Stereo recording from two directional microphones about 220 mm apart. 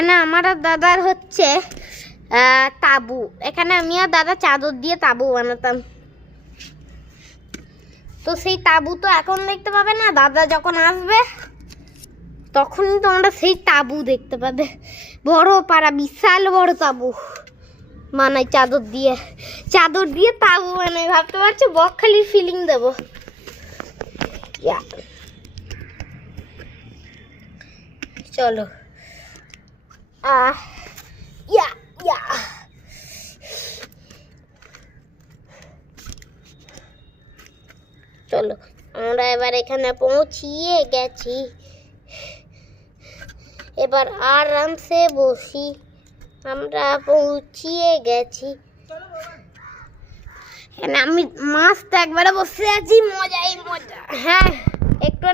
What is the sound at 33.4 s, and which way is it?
Gasp, 10° left (ahead or behind).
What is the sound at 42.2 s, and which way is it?
Gasp, 25° right (ahead or behind).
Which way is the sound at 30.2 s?
15° left (ahead or behind).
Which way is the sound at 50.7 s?
5° left (ahead or behind).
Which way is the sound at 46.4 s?
5° left (ahead or behind).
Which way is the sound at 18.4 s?
5° left (ahead or behind).